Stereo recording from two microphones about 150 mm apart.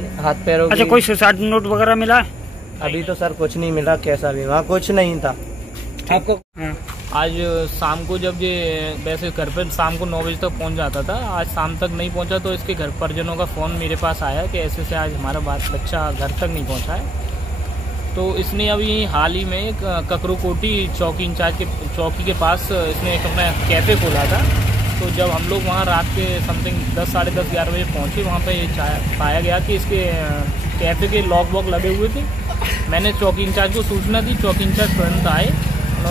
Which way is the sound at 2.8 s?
35° right (ahead or behind).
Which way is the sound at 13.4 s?
5° left (ahead or behind).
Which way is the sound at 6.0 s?
90° right.